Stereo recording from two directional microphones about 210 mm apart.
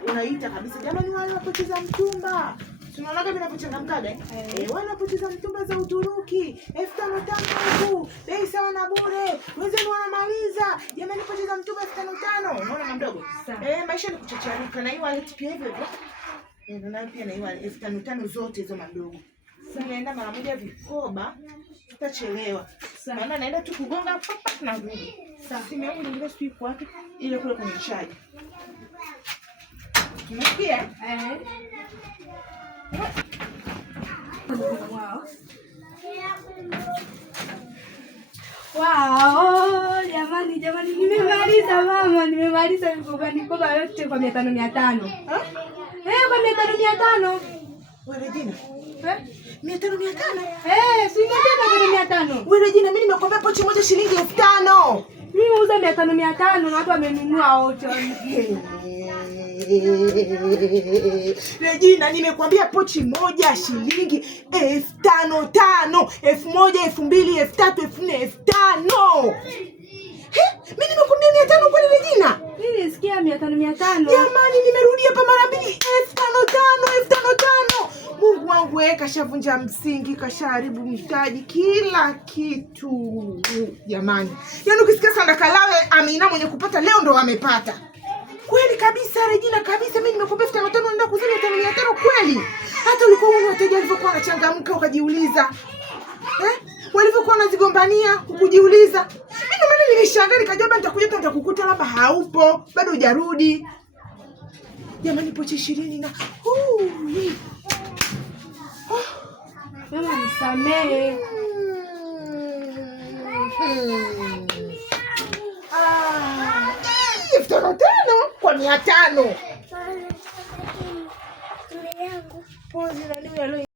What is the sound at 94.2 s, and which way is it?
Speech, 20° left (ahead or behind).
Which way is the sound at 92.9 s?
20° left (ahead or behind).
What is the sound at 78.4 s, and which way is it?
A woman's voice, 20° left (ahead or behind).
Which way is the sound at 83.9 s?
15° left (ahead or behind).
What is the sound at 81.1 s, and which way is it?
A child's voice, centre (ahead or behind).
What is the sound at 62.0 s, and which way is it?
A woman's voice, 15° left (ahead or behind).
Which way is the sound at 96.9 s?
15° left (ahead or behind).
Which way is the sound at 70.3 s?
15° left (ahead or behind).